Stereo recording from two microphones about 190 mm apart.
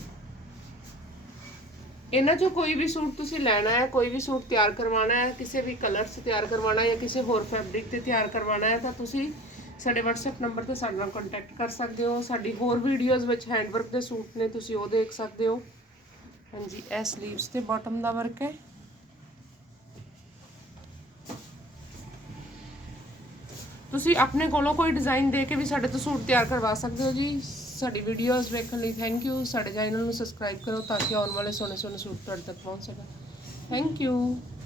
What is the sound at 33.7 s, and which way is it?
Speech, 20° left (ahead or behind).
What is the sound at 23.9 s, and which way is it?
A woman's voice, 10° left (ahead or behind).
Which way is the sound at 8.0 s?
45° left (ahead or behind).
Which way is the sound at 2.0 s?
30° left (ahead or behind).